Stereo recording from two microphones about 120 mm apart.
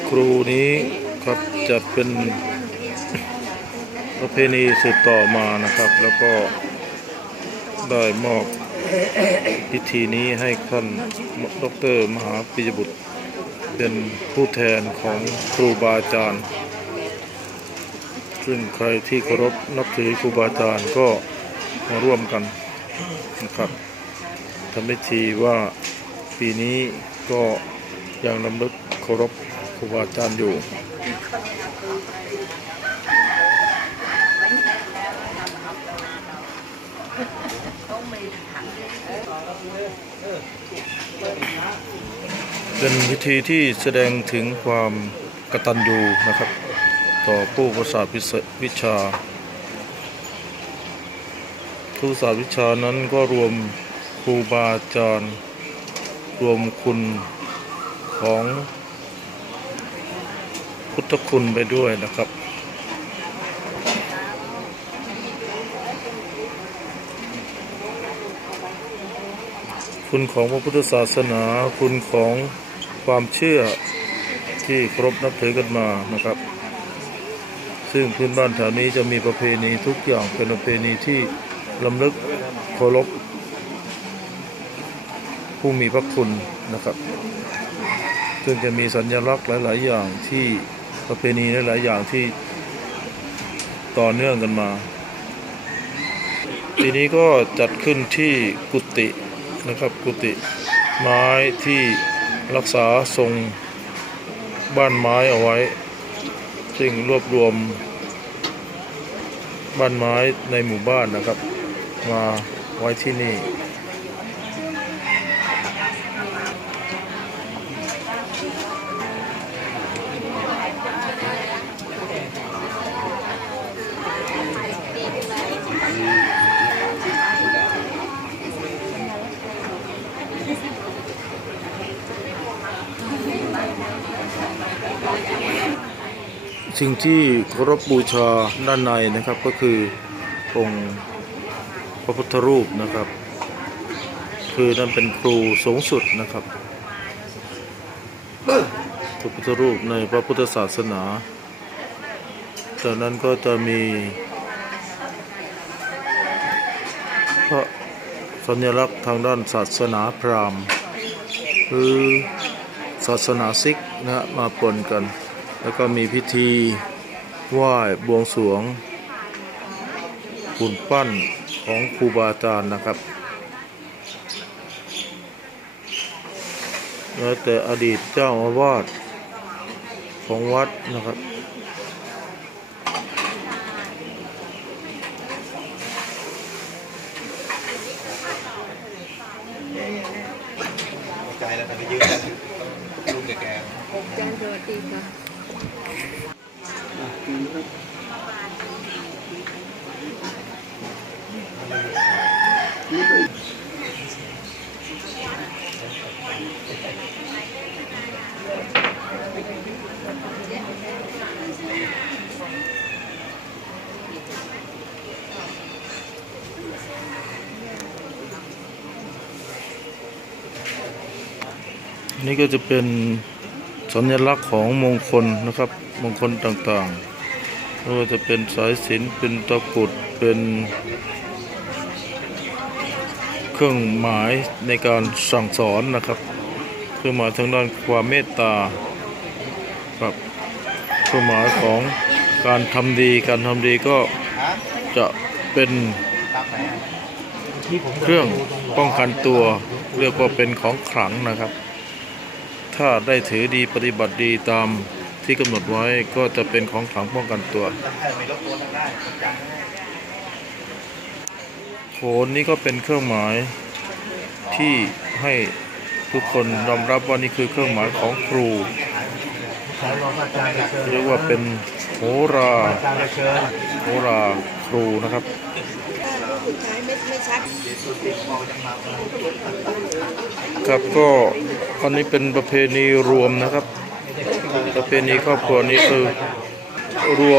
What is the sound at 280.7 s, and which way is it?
Speech, centre (ahead or behind).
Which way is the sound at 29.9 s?
30° left (ahead or behind).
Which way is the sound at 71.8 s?
10° right (ahead or behind).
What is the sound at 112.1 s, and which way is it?
Speech, 25° left (ahead or behind).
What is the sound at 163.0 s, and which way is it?
A man's voice, 30° right (ahead or behind).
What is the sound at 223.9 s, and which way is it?
Speech, centre (ahead or behind).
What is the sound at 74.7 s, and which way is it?
Speech, 20° right (ahead or behind).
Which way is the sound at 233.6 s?
Centre (ahead or behind).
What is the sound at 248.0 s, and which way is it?
Speech, 5° right (ahead or behind).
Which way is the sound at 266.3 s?
10° left (ahead or behind).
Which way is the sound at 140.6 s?
10° right (ahead or behind).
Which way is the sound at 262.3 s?
10° left (ahead or behind).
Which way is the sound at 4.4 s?
5° left (ahead or behind).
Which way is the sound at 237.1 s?
5° right (ahead or behind).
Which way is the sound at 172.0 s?
25° right (ahead or behind).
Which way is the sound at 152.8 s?
15° right (ahead or behind).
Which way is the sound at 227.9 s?
10° right (ahead or behind).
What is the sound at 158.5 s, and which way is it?
A man's voice, 20° right (ahead or behind).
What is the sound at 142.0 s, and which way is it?
Speech, 15° right (ahead or behind).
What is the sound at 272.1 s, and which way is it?
Speech, 5° left (ahead or behind).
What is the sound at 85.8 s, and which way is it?
Speech, 25° right (ahead or behind).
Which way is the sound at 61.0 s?
5° right (ahead or behind).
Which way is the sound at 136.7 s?
35° right (ahead or behind).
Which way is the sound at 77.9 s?
20° right (ahead or behind).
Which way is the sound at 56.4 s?
5° right (ahead or behind).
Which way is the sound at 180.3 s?
25° right (ahead or behind).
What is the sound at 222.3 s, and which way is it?
Speech, 5° right (ahead or behind).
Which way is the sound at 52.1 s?
10° right (ahead or behind).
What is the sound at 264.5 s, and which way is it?
Speech, 10° left (ahead or behind).